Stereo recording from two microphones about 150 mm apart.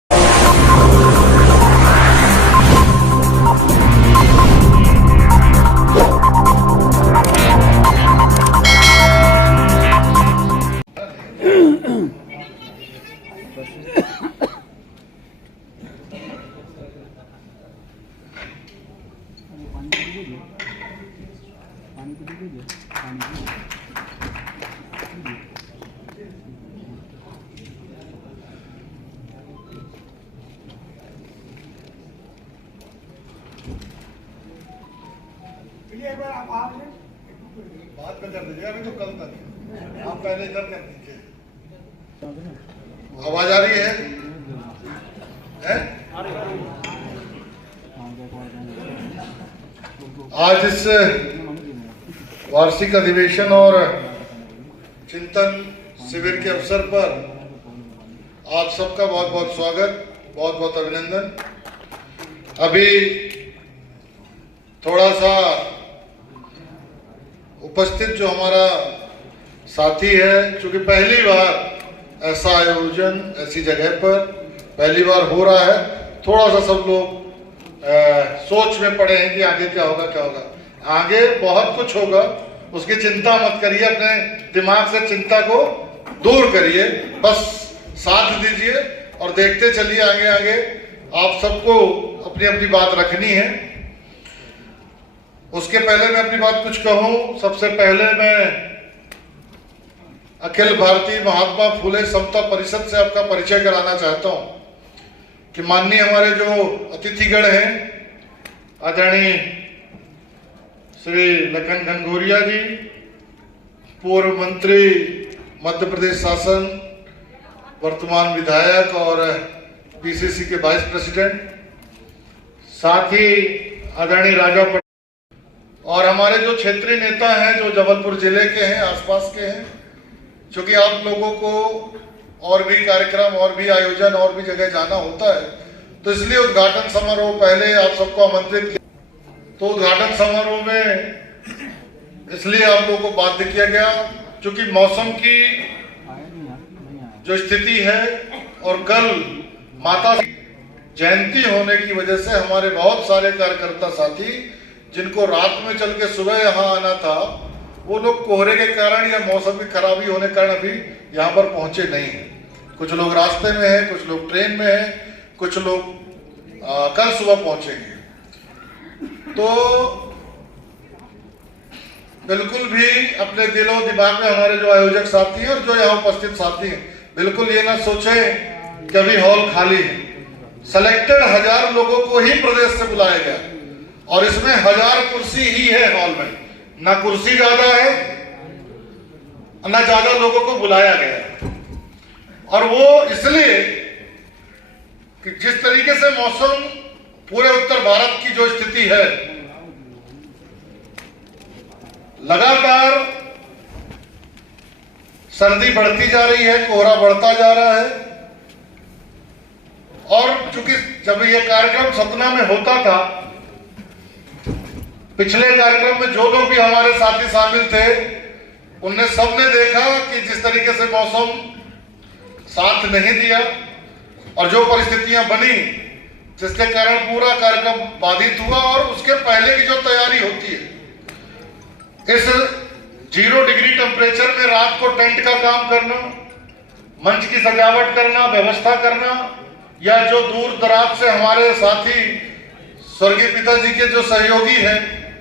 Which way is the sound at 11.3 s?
90° left.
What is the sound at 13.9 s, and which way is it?
Cough, 90° left.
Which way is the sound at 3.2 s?
Centre (ahead or behind).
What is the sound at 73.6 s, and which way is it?
A man's voice, 20° right (ahead or behind).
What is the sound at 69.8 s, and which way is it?
A man's voice, 20° right (ahead or behind).